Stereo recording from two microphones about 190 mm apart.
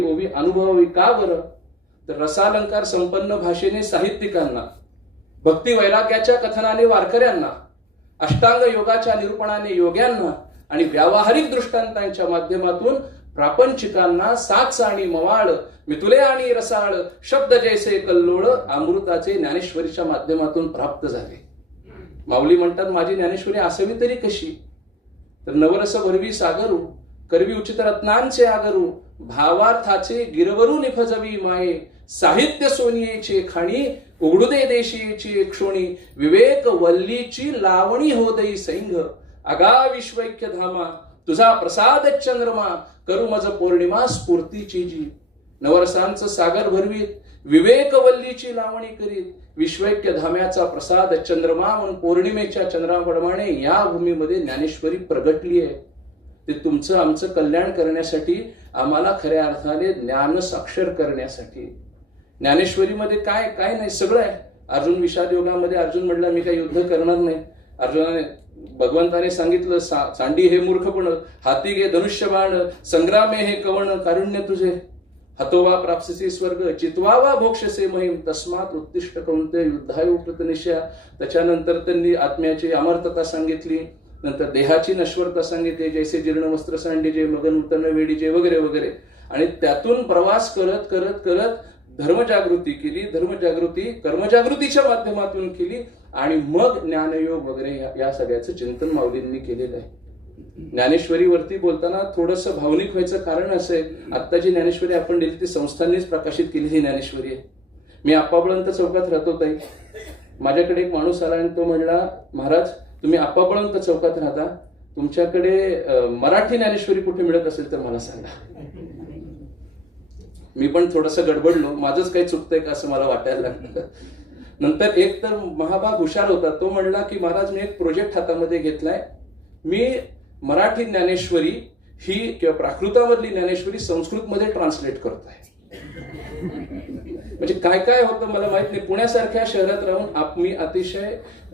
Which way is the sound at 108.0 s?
45° right (ahead or behind).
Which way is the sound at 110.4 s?
45° right (ahead or behind).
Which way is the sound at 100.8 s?
45° right (ahead or behind).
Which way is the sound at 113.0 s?
45° right (ahead or behind).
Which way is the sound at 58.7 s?
45° right (ahead or behind).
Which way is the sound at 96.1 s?
45° right (ahead or behind).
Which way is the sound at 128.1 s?
45° right (ahead or behind).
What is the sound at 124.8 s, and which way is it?
A man's voice, 45° right (ahead or behind).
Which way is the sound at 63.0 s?
45° right (ahead or behind).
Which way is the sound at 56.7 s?
45° right (ahead or behind).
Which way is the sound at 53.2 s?
50° right (ahead or behind).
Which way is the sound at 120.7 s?
45° right (ahead or behind).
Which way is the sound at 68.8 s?
45° right (ahead or behind).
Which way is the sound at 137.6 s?
45° right (ahead or behind).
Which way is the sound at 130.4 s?
45° right (ahead or behind).